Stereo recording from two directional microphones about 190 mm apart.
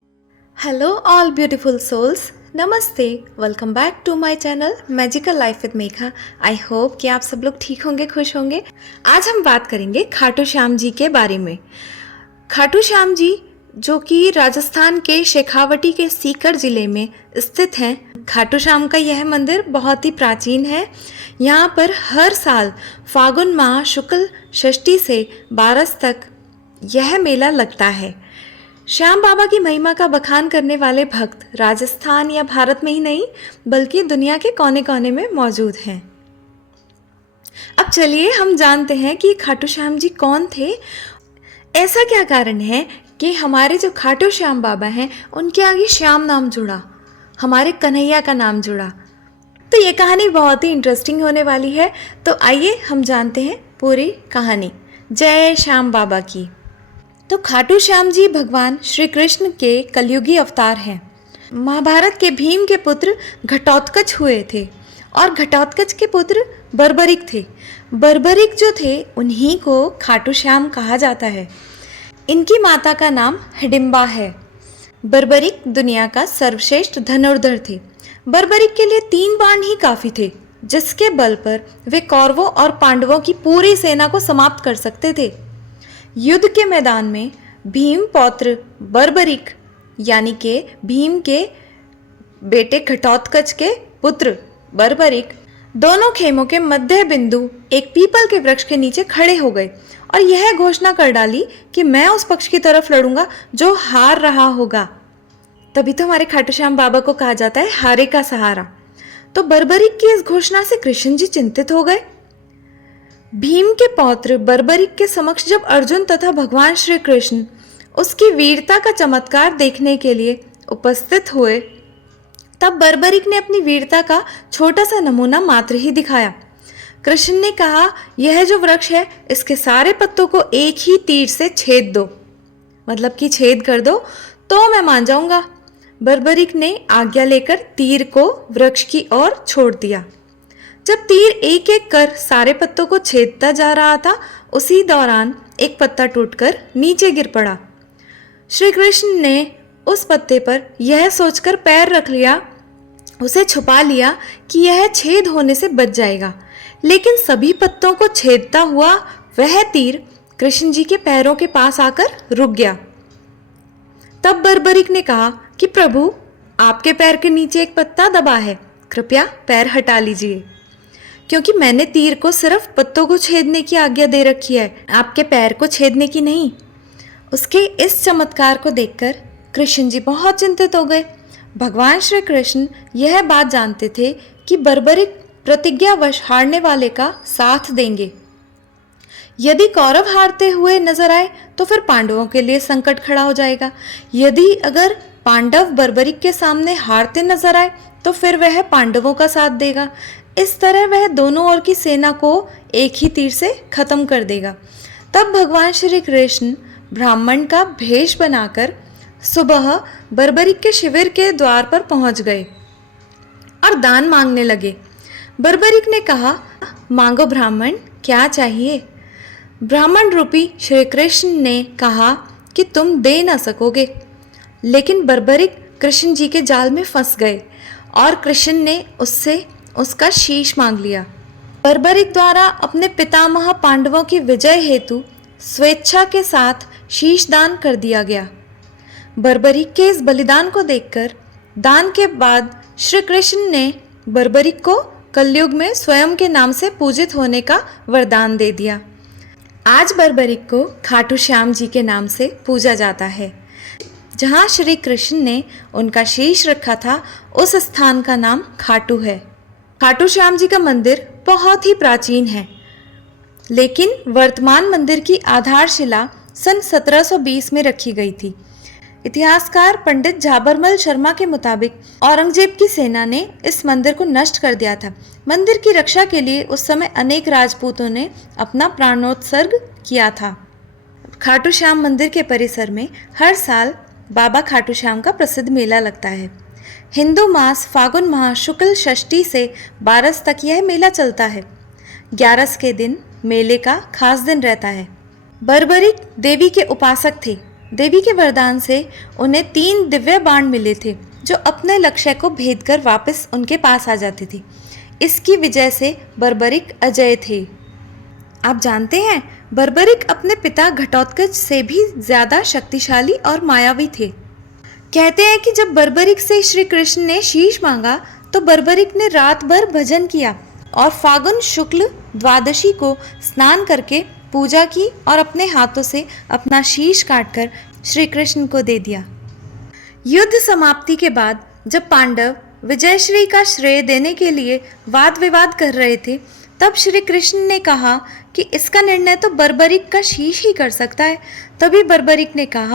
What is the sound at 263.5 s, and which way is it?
A woman's voice, 40° left (ahead or behind).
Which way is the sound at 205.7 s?
35° left (ahead or behind).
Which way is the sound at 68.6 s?
35° left (ahead or behind).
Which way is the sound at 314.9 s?
40° left (ahead or behind).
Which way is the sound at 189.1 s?
35° left (ahead or behind).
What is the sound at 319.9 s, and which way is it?
A woman's voice, 40° left (ahead or behind).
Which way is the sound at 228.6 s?
40° left (ahead or behind).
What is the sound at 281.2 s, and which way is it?
A woman's voice, 45° left (ahead or behind).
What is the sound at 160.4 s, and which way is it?
A woman's voice, 40° left (ahead or behind).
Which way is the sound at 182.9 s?
40° left (ahead or behind).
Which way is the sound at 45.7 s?
35° left (ahead or behind).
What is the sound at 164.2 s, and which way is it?
A woman's voice, 40° left (ahead or behind).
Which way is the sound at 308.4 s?
40° left (ahead or behind).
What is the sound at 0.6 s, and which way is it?
A woman's voice, 35° left (ahead or behind).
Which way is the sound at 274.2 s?
35° left (ahead or behind).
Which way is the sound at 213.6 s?
40° left (ahead or behind).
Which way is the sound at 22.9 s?
35° left (ahead or behind).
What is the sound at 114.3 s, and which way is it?
A woman's voice, 40° left (ahead or behind).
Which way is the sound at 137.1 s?
35° left (ahead or behind).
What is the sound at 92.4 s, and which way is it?
A woman's voice, 35° left (ahead or behind).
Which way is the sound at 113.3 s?
40° left (ahead or behind).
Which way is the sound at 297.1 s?
40° left (ahead or behind).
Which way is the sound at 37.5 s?
35° left (ahead or behind).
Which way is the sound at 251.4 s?
35° left (ahead or behind).